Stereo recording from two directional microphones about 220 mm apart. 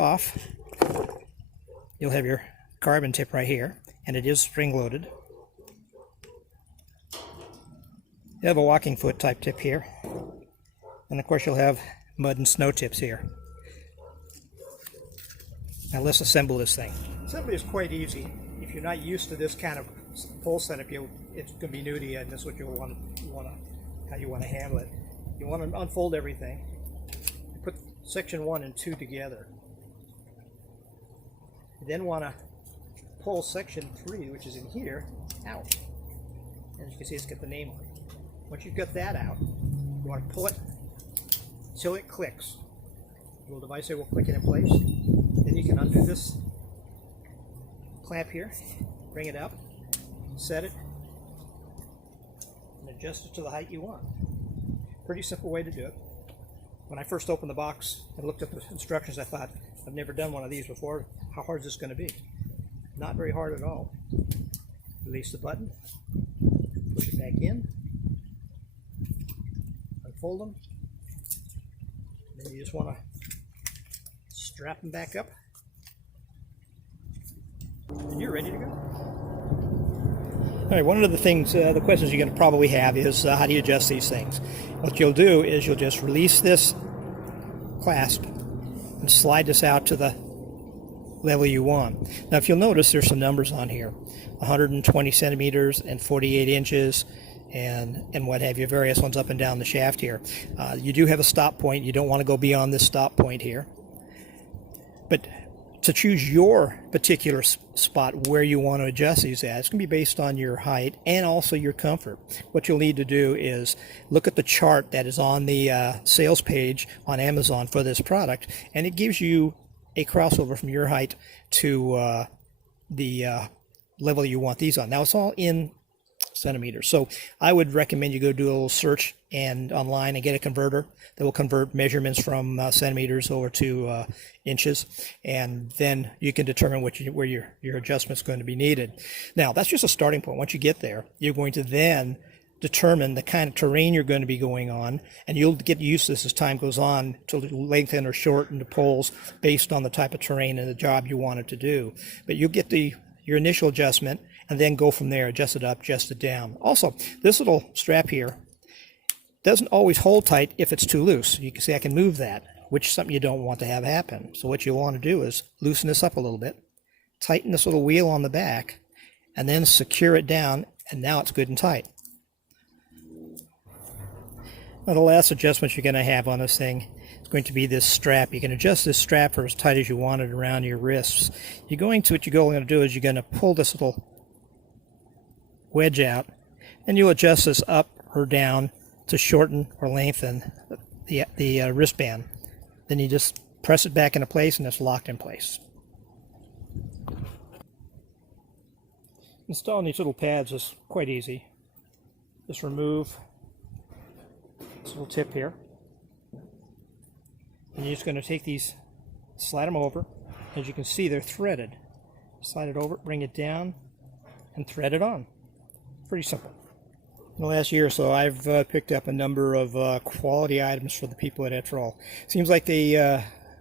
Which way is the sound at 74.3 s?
Centre (ahead or behind).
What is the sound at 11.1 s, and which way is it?
Speech, 45° left (ahead or behind).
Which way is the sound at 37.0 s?
Centre (ahead or behind).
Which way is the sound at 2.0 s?
45° left (ahead or behind).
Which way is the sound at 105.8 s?
40° right (ahead or behind).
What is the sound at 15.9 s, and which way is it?
Speech, 45° left (ahead or behind).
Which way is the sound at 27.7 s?
Centre (ahead or behind).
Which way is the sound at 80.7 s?
35° right (ahead or behind).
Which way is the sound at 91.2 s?
40° right (ahead or behind).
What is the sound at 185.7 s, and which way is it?
Speech, 40° right (ahead or behind).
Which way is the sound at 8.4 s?
45° left (ahead or behind).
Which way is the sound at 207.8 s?
35° right (ahead or behind).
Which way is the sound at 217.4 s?
20° right (ahead or behind).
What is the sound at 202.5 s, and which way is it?
Speech, 25° right (ahead or behind).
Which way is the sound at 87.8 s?
40° right (ahead or behind).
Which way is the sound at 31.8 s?
Centre (ahead or behind).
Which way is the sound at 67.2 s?
Centre (ahead or behind).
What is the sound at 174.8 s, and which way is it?
Speech, 40° right (ahead or behind).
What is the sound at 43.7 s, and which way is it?
Speech, centre (ahead or behind).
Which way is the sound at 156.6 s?
40° right (ahead or behind).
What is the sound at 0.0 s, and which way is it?
Speech, 45° left (ahead or behind).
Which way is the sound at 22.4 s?
Centre (ahead or behind).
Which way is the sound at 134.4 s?
40° right (ahead or behind).